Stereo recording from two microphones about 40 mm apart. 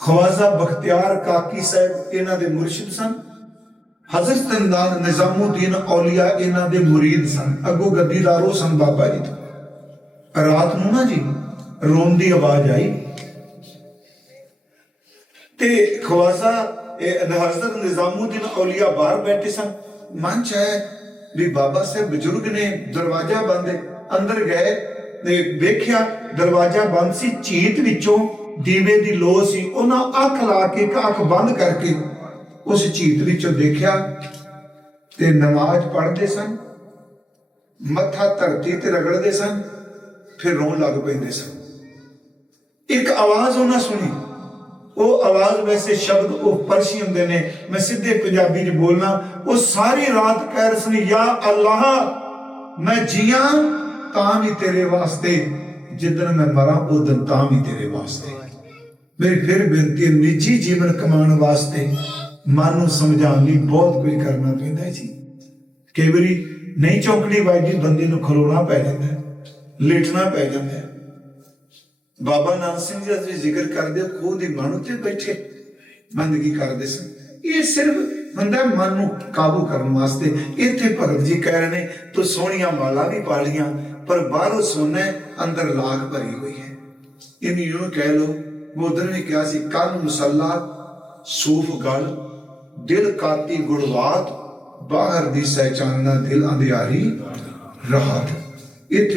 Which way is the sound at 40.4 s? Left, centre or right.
Centre.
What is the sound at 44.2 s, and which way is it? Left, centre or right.
Music, centre.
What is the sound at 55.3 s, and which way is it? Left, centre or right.
A man's voice, right.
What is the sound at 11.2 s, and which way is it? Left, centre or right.
Music, centre.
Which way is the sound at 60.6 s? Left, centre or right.
Centre.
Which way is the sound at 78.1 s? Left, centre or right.
Centre.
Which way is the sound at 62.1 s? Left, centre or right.
Centre.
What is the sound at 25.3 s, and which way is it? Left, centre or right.
A man's voice, centre.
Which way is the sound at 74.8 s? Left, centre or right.
Centre.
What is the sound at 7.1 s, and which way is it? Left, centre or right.
A man's voice, right.